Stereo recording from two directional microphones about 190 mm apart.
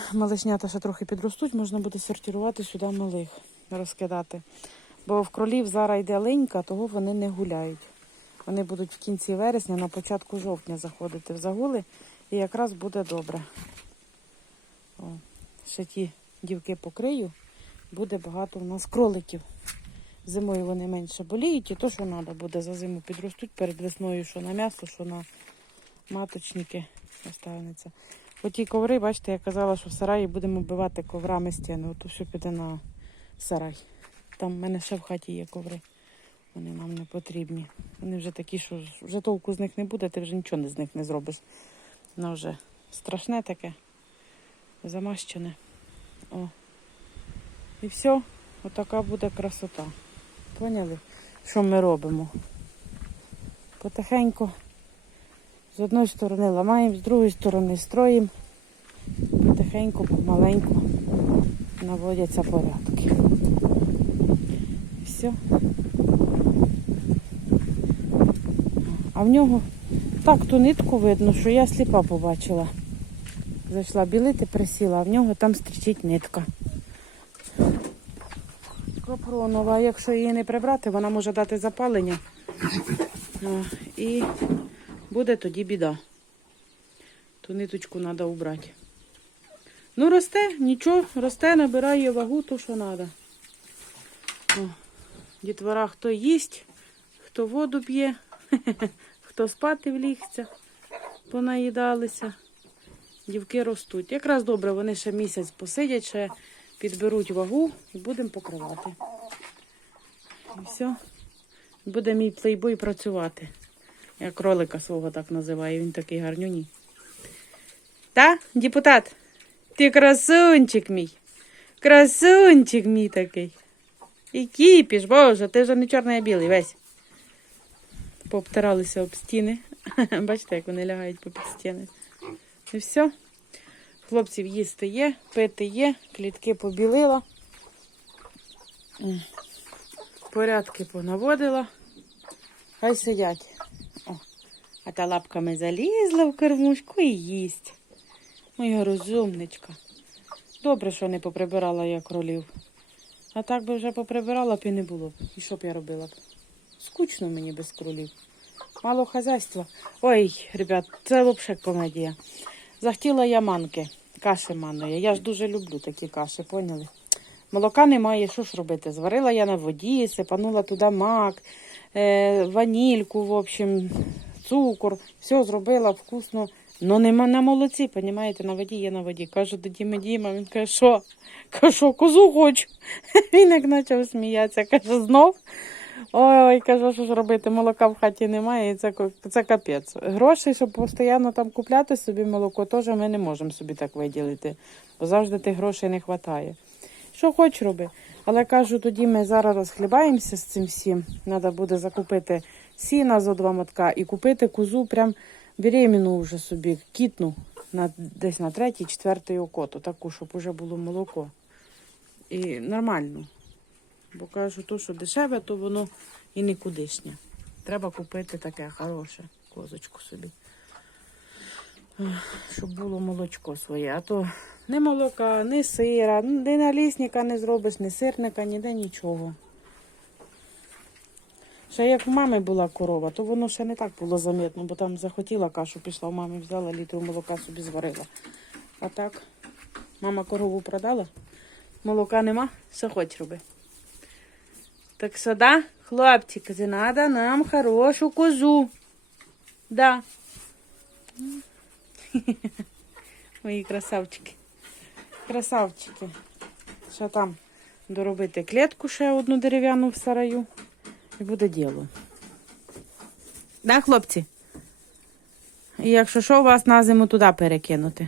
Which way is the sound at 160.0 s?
10° left (ahead or behind).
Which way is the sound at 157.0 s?
20° left (ahead or behind).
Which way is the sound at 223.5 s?
10° left (ahead or behind).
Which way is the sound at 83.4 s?
Centre (ahead or behind).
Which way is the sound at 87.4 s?
Centre (ahead or behind).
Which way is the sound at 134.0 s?
Centre (ahead or behind).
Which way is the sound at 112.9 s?
5° left (ahead or behind).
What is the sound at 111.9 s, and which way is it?
Speech, 10° right (ahead or behind).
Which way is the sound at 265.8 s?
50° right (ahead or behind).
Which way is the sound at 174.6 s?
20° left (ahead or behind).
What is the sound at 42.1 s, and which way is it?
Speech, 5° left (ahead or behind).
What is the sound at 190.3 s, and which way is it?
Speech, 15° right (ahead or behind).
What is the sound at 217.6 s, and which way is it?
Speech, 10° left (ahead or behind).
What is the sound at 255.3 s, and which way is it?
Speech, 10° left (ahead or behind).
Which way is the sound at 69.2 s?
25° right (ahead or behind).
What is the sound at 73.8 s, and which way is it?
Speech, 25° right (ahead or behind).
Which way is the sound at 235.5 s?
10° left (ahead or behind).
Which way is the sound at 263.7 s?
50° right (ahead or behind).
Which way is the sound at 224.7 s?
30° left (ahead or behind).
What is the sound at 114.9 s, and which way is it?
Speech, 10° right (ahead or behind).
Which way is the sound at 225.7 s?
15° left (ahead or behind).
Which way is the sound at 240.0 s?
25° left (ahead or behind).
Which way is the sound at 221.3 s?
25° left (ahead or behind).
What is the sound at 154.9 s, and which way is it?
Speech, 20° left (ahead or behind).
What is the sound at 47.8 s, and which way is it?
Speech, 10° left (ahead or behind).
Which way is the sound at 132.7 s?
5° right (ahead or behind).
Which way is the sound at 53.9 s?
15° right (ahead or behind).